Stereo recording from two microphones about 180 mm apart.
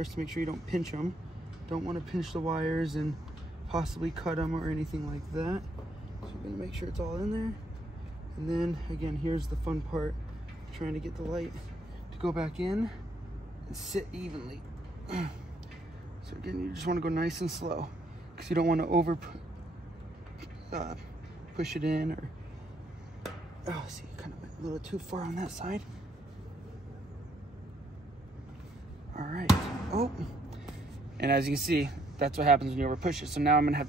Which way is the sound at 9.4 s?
Centre (ahead or behind).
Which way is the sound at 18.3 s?
65° right (ahead or behind).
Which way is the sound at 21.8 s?
55° right (ahead or behind).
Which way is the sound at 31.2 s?
65° right (ahead or behind).